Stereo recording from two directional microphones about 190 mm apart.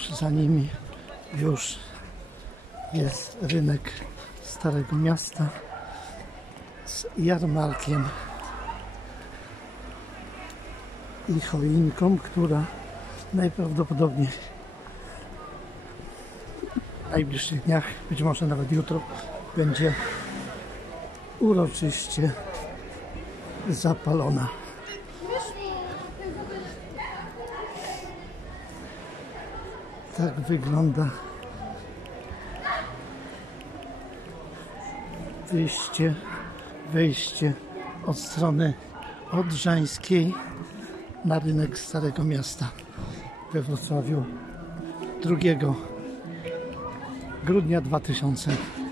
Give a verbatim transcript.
Za nimi już jest rynek Starego Miasta z jarmarkiem i choinką, która najprawdopodobniej w najbliższych dniach, być może nawet jutro, będzie uroczyście zapalona. Tak wygląda wyjście, wejście od strony odrzańskiej na rynek Starego Miasta we Wrocławiu drugiego grudnia dwa tysiące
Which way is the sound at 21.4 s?
10° left (ahead or behind).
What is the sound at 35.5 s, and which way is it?
Speech, 10° left (ahead or behind).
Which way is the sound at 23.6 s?
15° left (ahead or behind).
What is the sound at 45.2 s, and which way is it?
Speech, 5° left (ahead or behind).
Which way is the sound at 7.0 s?
5° left (ahead or behind).